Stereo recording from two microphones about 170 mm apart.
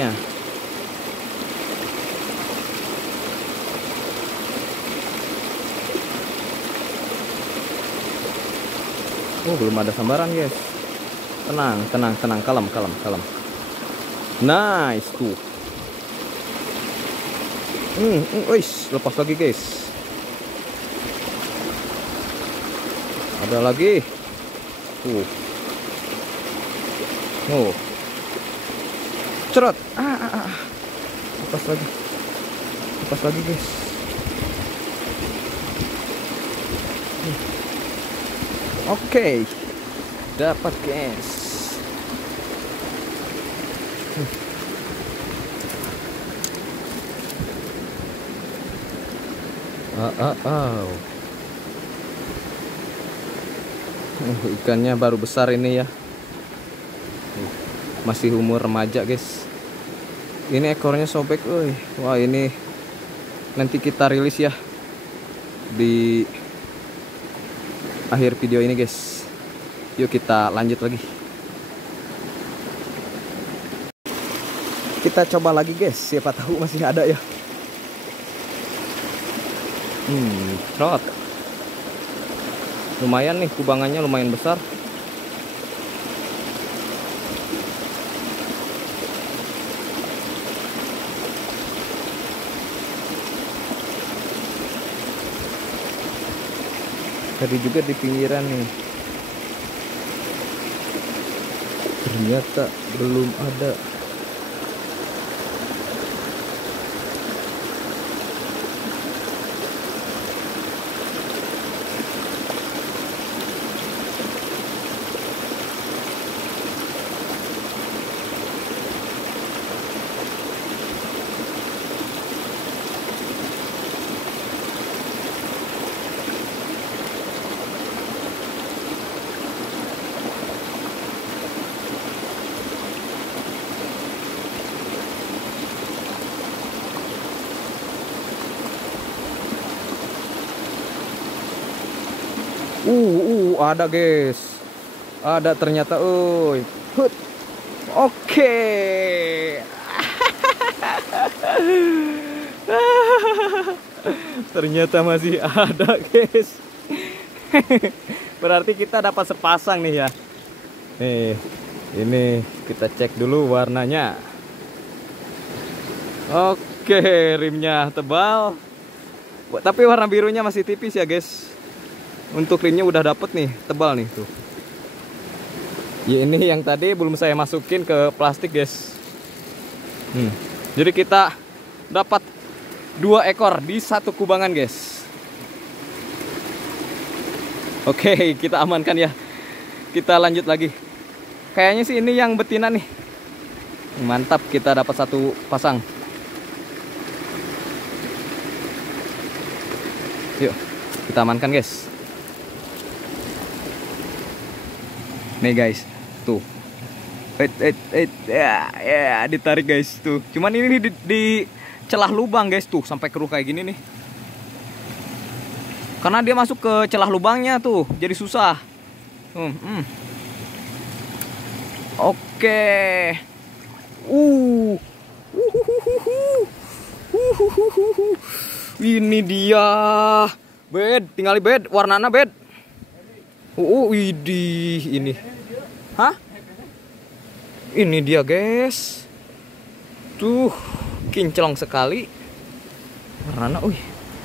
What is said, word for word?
Yeah. Oh, belum ada sambaran, guys. Tenang, tenang, tenang, kalem, kalem, kalem. Nice tuh. Hmm, wis, lepas lagi, guys. Ada lagi. Tuh. Oh. Cerot. Ah, ah, ah. Lepas lagi. Lepas lagi, guys. Hmm. Oke. Okay. Dapat, guys. Hmm. Ah, ah, ah. Uh, ikannya baru besar ini ya. Uh, masih umur remaja, guys. Ini ekornya sobek. Uy. Wah, ini nanti kita rilis ya di akhir video ini, guys. Yuk kita lanjut lagi. Kita coba lagi, guys. Siapa tahu masih ada ya. Hmm, trot. Lumayan nih, kubangannya lumayan besar. Tadi juga di pinggiran nih. Ternyata belum ada. Uh, uh, ada, guys. Ada ternyata, uy. Hut. Oke. Ternyata masih ada, guys. Berarti kita dapat sepasang nih ya. Nih, ini kita cek dulu warnanya. Oke, rimnya tebal. Tapi warna birunya masih tipis ya, guys. Untuk rimnya udah dapet nih, tebal nih tuh. Ya, ini yang tadi belum saya masukin ke plastik, guys. Hmm. Jadi kita dapat dua ekor di satu kubangan, guys. Oke, kita amankan ya. Kita lanjut lagi. Kayaknya sih ini yang betina nih. Mantap, kita dapat satu pasang. Yuk, kita amankan, guys. Nih, guys, tuh, eh, eh, eh, ya, ya, ditarik, guys, tuh. Cuman ini di, di celah lubang, guys, tuh, sampai keruh kayak gini nih. Karena dia masuk ke celah lubangnya tuh, jadi susah. Hmm, hmm. Oke, uh, ini dia, bed, tinggal bed, warnanya bed. Uh, widih, ini. Hah? Ini dia, guys. Tuh, kinclong sekali. Warna, wih.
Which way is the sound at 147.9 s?
5° right (ahead or behind).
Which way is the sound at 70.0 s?
Centre (ahead or behind).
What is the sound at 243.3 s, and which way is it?
Speech, 5° right (ahead or behind).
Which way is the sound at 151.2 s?
10° left (ahead or behind).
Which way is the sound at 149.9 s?
5° right (ahead or behind).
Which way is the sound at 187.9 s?
Centre (ahead or behind).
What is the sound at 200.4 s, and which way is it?
Speech, 5° right (ahead or behind).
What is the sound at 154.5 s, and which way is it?
Speech, 15° right (ahead or behind).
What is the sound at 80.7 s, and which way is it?
Speech, 5° right (ahead or behind).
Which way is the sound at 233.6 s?
Centre (ahead or behind).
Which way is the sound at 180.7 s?
5° right (ahead or behind).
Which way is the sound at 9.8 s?
10° right (ahead or behind).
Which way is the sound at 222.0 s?
Centre (ahead or behind).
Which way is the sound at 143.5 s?
10° right (ahead or behind).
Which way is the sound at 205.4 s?
Centre (ahead or behind).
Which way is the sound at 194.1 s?
5° right (ahead or behind).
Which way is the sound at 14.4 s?
5° right (ahead or behind).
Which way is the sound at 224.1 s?
10° left (ahead or behind).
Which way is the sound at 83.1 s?
10° right (ahead or behind).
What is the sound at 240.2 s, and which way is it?
Speech, 5° left (ahead or behind).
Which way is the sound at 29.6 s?
Centre (ahead or behind).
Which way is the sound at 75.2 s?
20° right (ahead or behind).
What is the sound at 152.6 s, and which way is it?
Speech, centre (ahead or behind).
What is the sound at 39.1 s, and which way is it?
Speech, centre (ahead or behind).